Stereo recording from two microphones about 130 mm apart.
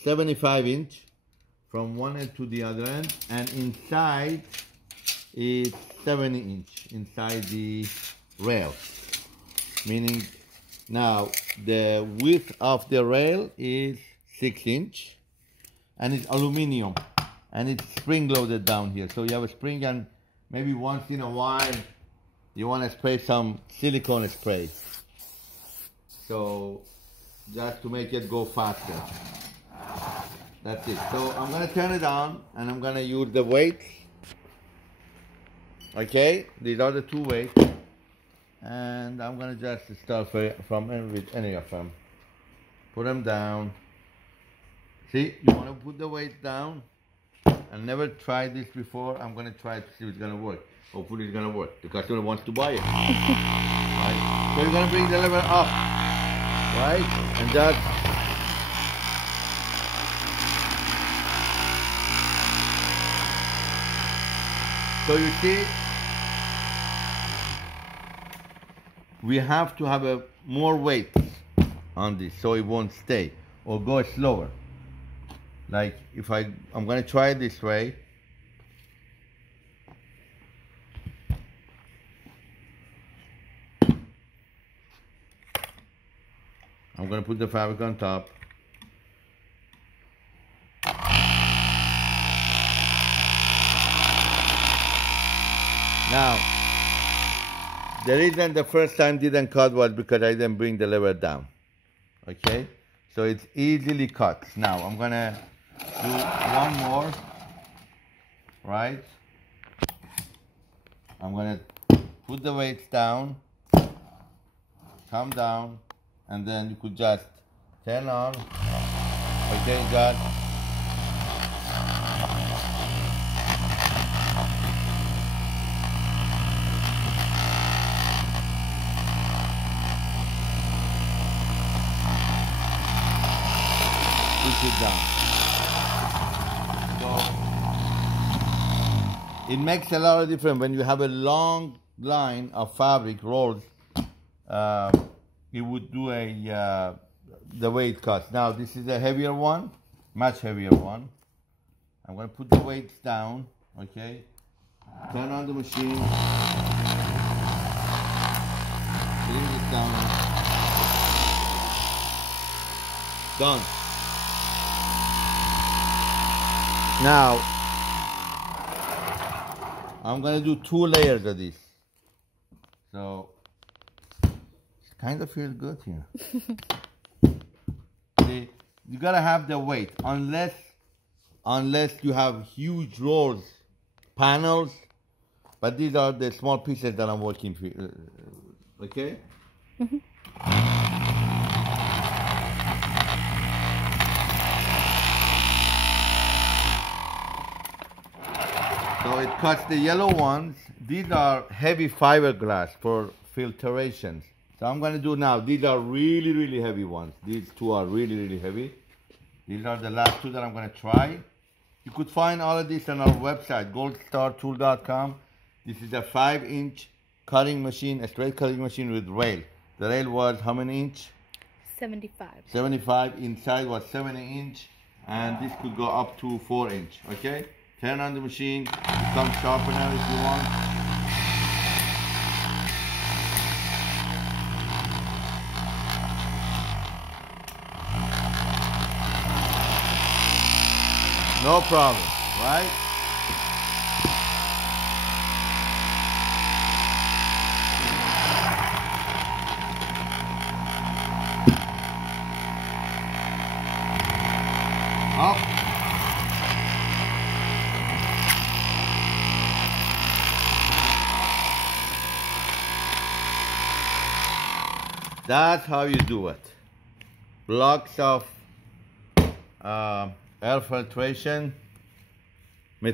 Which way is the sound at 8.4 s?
75° right (ahead or behind).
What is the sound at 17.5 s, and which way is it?
Chopping, 45° right (ahead or behind).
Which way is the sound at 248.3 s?
25° left (ahead or behind).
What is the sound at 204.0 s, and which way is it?
Speech, 30° right (ahead or behind).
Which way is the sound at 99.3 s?
30° right (ahead or behind).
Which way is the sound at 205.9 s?
50° right (ahead or behind).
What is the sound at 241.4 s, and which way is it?
Speech, 10° right (ahead or behind).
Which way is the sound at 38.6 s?
30° left (ahead or behind).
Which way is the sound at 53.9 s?
25° right (ahead or behind).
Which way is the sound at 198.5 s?
35° left (ahead or behind).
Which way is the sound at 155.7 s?
40° left (ahead or behind).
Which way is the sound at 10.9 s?
65° right (ahead or behind).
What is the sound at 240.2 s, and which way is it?
Vehicle, 70° left (ahead or behind).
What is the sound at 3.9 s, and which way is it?
Speech, 60° right (ahead or behind).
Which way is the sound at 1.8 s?
90° right.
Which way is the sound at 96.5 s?
40° left (ahead or behind).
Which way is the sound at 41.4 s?
50° right (ahead or behind).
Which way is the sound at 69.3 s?
5° right (ahead or behind).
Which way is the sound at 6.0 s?
50° right (ahead or behind).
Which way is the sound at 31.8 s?
20° right (ahead or behind).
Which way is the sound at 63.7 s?
10° right (ahead or behind).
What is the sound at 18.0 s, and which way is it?
Speech, 45° right (ahead or behind).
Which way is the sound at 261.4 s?
60° left (ahead or behind).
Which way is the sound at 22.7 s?
45° right (ahead or behind).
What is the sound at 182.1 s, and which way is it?
A man's voice, 65° right (ahead or behind).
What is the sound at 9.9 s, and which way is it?
Cutlery, 80° right.